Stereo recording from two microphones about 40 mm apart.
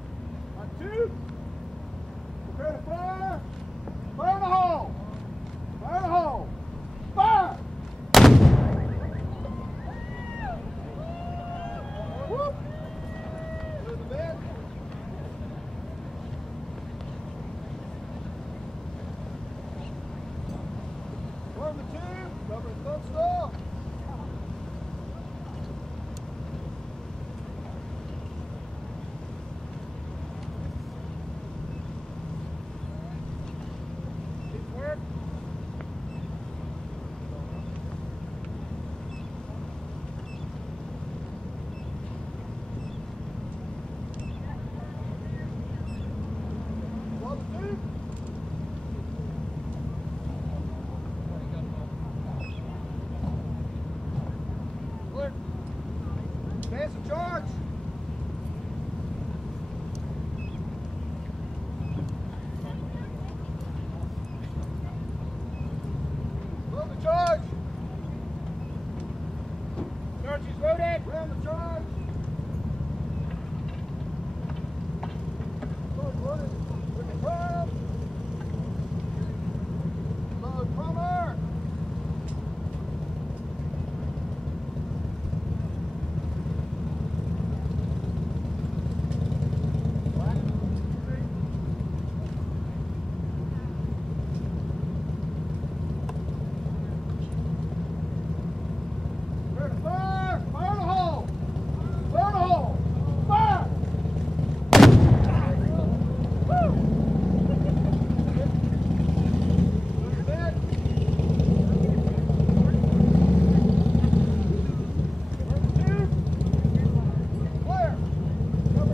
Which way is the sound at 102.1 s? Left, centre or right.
Centre.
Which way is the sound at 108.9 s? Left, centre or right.
Centre.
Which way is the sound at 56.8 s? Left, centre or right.
Centre.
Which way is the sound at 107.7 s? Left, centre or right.
Centre.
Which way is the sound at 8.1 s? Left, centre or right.
Centre.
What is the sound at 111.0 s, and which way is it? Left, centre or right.
Vehicle, left.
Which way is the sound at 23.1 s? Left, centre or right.
Centre.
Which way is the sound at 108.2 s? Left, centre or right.
Centre.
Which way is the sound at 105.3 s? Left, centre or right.
Centre.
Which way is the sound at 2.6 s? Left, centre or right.
Centre.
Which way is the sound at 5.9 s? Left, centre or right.
Centre.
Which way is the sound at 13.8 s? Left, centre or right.
Centre.